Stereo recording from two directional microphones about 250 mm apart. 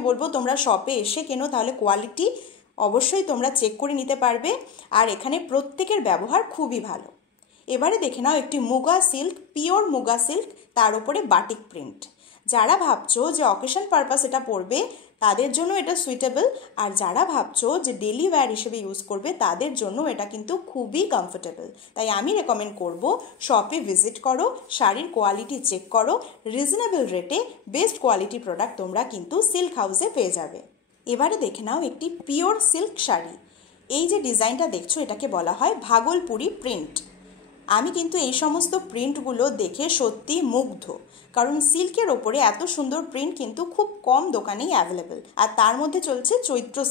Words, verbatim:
বলবো তোমরা শপে এসে কেনো, তাহলে কোয়ালিটি অবশ্যই তোমরা চেক করে নিতে পারবে। আর এখানে প্রত্যেকের ব্যবহার খুবই ভালো। এবারে দেখে নাও একটি muga silk, pure muga silk, তার উপরে বাটিক প্রিন্ট। যারা ভাবছো যে অকেশন পারপাস এটা পরবে তাদের জন্য এটা সুইটেবল, আর যারা ভাবছো যে ডেলি ওয়্যার হিসেবে ইউজ করবে তাদের জন্য এটা কিন্তু খুবই কমফোর্টেবল। তাই আমি রেকমেন্ড করব শপে ভিজিট করো, শাড়ির কোয়ালিটি চেক করো, রিজনেবল রেটে বেস্ট কোয়ালিটি প্রোডাক্ট তোমরা কিন্তু সিল্ক হাউসে পেয়ে যাবে। এবারে দেখে নাও একটি পিওর সিল্ক শাড়ি। এই যে ডিজাইনটা দেখছো এটাকে বলা হয় ভাগলপুরি প্রিন্ট। আমি কিন্তু এই সমস্ত প্রিন্টগুলো দেখে সত্যি মুগ্ধ, কারণ সিল্কের ওপরে এত সুন্দর প্রিন্ট কিন্তু খুব কম দোকানেই অ্যাভেলেবেল। আর তার মধ্যে চলছে চৈত্র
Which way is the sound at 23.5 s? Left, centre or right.
Left.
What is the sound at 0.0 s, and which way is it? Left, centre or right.
A woman's voice, centre.